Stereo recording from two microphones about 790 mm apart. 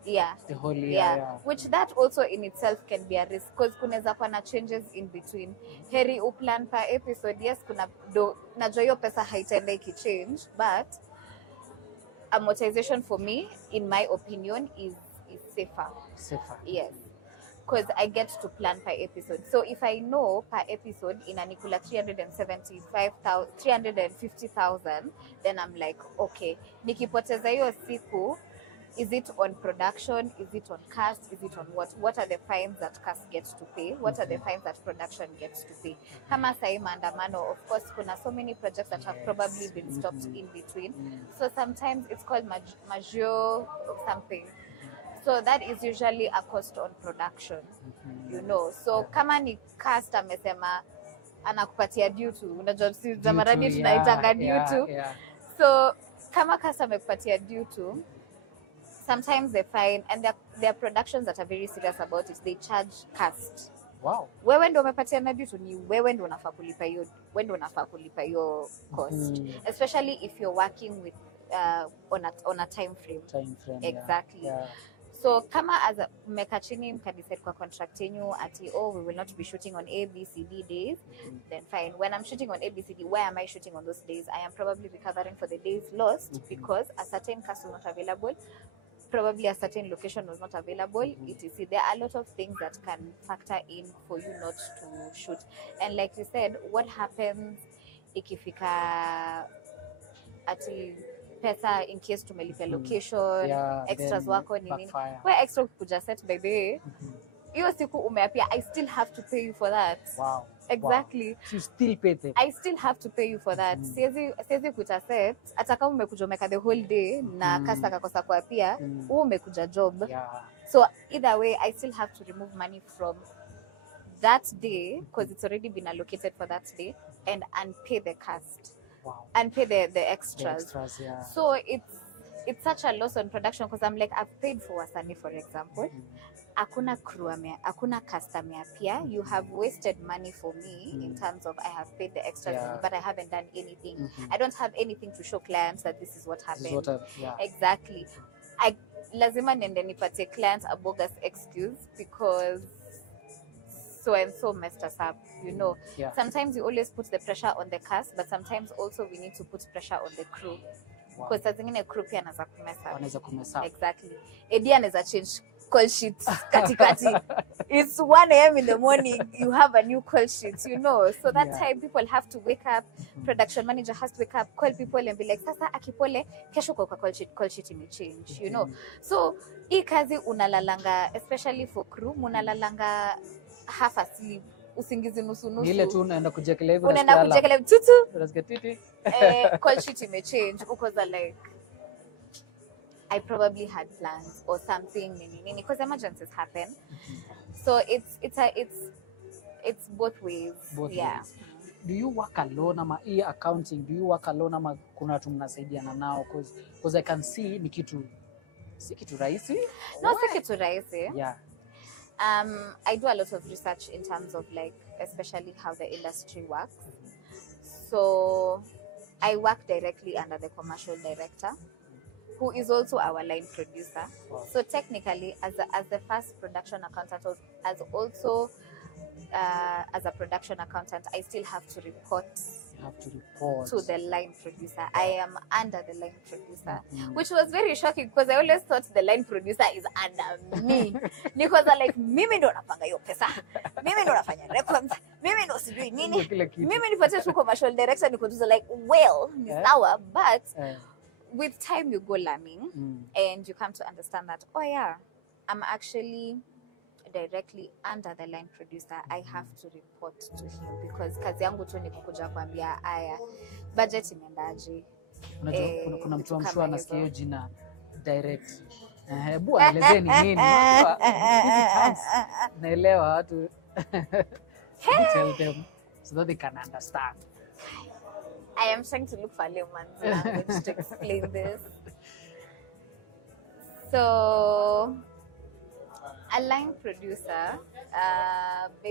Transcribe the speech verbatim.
Yeah. The whole year. Yeah. yeah. Which that also in itself can be a risk because kunaweza kuwa na changes in between. Heri uplan per episode. Yes, kuna do najua hiyo pesa haitaenda ikichange, but amortization for me, in my opinion, is is safer. Safer. Yes. Because I get to plan per episode. So if I know per episode in Anikula three hundred seventy-five thousand, three hundred fifty thousand, then I'm like, okay, nikipoteza hiyo siku, is it on production? Is it on cast? Is it on what? What are the fines that cast gets to pay? What are the fines that production gets to pay? Kama sai maandamano, of course, kuna so many projects that have probably been stopped in between. So sometimes it's called major or something. So that is usually a cost on production, mm-hmm. you know. So kama ni cast amesema anakupatia due to, unajua si zamarani tunaitanga due to. So kama cast amekupatia due to, sometimes they fine, and there there are productions that are very serious about it. They charge cast. Wow. Wewe ndo umepatia na due to, ni wewe ndo unafaa kulipa hiyo, wewe ndo unafaa kulipa hiyo cost, mm-hmm. especially if you're working with uh, on a on a time frame. Time frame. Exactly. Yeah. Yeah. So kama as mmeka chini mkadecide kwa contract yenu ati oh we will not be shooting on A B C D days, mm-hmm. then fine. When I'm shooting on A B C D, why am I shooting on those days? I am probably recovering for the days lost, mm-hmm. because a certain cast was not available, probably a certain location was not available, mm-hmm. et cetera. There are a lot of things that can factor in for you not to shoot. And like you said, what happens ikifika ati pesa in case tumelipia location, yeah, extras wako ni nini. Where extra kuja set by the way, hiyo mm-hmm. siku umeapia, I still have to pay you for that. Wow. Exactly. Wow. You still pay them. I still have to pay you for that. Mm-hmm. Siezi siezi kuta set, hata kama umekuja umeka the whole day na mm-hmm. kasa kakosa kuapia, mm-hmm. umekuja job. Yeah. So either way, I still have to remove money from that day because it's already been allocated for that day and and pay the cast. Wow. And pay the the extras. The extras yeah. So it's it's such a loss on production because I'm like, I've paid for wasanii, for example. Akuna mm-hmm. crew ame, akuna customer pia. You have wasted money for me mm-hmm. in terms of I have paid the extras, yeah. but I haven't done anything. Mm-hmm. I don't have anything to show clients that this is what happened. This is what I, yeah. Exactly. I lazima nende nipate clients a bogus excuse because so and so messed us up, you know. Yeah. Sometimes you always put the pressure on the cast, but sometimes also we need to put pressure on the crew. Because wow. zingine crew pia anaza kumesa. Anaza kumesa. Exactly. Eddie anaza change call sheets katikati. It's one a m in the morning, you have a new call sheet, you know. So that yeah. time people have to wake up, production manager has to wake up, call people and be like, sasa akipole, kesho kwa call sheet, call sheet ime change, you know. So hii kazi unalalanga, especially for crew, unalalanga half asleep, usingizi nusu nusu. Ile tu unaenda kujekelea hivi, unaenda kujekelea tutu. Unasikia titi. Eh, call sheet ime change because like I probably had plans or something nini nini because emergencies happen. Mm-hmm. So it's it's a it's it's both ways. Both yeah. ways. Do you work alone ama hii accounting? Do you work alone ama kuna watu mnasaidiana nao? Because because I can see ni kitu si kitu rahisi. No, si kitu rahisi. Yeah. Um, I do a lot of research in terms of like, especially how the industry works. So I work directly under the commercial director, who is also our line producer. Wow. So technically, as a, as the first production accountant, as also uh, as a production accountant, I still have to report. Have to report to the line producer. Wow. I am under the line producer, mm-hmm. which was very shocking because I always thought the line producer is under me. Because I like, mimi ndo napanga hiyo pesa, mimi ndo nafanya records, mimi ndo sijui nini, mimi nipate tu commercial director niko tu like, well, ni sawa, but uh. with time you go learning mm. and you come to understand that, oh yeah, I'm actually directly under the line producer. I have to report to him because kazi yangu tu ni kukuja kuambia aya budget imeendaje. Unajua eh, kuna, kuna mtu amshua anasikia hiyo jina direct. Eh, hebu elezeni nini? Naelewa watu. Tell them so that they can understand. I am trying to look for layman's language to explain this. So a line producer, uh,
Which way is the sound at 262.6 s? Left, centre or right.
Right.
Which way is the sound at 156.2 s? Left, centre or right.
Right.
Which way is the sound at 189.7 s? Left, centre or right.
Right.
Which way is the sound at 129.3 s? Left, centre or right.
Right.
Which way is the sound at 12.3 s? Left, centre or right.
Right.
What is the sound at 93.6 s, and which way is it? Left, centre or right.
A woman's voice, right.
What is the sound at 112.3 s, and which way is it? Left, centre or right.
A woman's voice, right.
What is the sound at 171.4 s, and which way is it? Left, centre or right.
A woman's voice, right.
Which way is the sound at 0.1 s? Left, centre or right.
Right.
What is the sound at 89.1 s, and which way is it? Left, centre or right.
A woman's voice, right.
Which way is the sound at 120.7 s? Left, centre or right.
Right.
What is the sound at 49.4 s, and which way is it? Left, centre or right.
A woman's voice, right.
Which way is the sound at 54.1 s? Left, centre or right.
Right.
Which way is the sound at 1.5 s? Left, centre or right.
Right.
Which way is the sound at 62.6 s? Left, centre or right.
Right.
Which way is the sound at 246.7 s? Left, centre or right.
Right.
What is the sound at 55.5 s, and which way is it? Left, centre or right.
A woman's voice, right.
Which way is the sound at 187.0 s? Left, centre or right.
Right.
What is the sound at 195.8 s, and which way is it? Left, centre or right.
Speech, right.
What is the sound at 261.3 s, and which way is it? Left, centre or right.
Speech, right.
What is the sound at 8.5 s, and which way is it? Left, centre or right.
A woman's voice, right.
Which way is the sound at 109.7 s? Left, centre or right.
Right.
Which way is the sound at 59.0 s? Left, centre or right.
Right.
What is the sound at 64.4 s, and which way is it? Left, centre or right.
A woman's voice, right.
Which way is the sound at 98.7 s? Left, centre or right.
Right.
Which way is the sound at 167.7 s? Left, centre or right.
Right.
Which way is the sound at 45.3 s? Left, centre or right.
Right.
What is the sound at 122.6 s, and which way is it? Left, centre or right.
A woman's voice, right.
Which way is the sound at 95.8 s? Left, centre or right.
Right.